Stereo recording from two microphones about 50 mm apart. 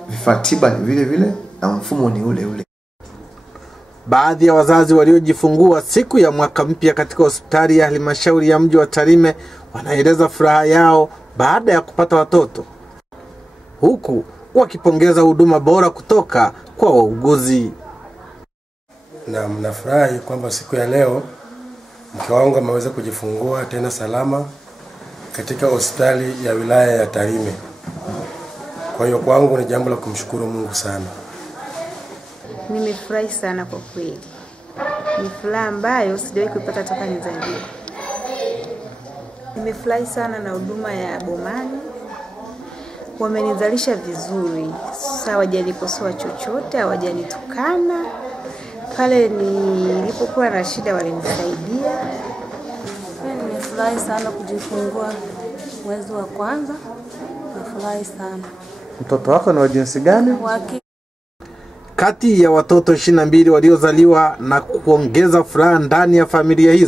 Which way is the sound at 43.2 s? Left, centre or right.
Centre.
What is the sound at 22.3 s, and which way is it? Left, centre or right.
Speech, centre.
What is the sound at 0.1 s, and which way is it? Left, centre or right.
Speech, centre.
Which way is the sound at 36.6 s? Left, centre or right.
Left.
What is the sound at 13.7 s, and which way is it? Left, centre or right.
A man's voice, centre.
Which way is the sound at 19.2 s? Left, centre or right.
Centre.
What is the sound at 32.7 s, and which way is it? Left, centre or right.
A woman's voice, centre.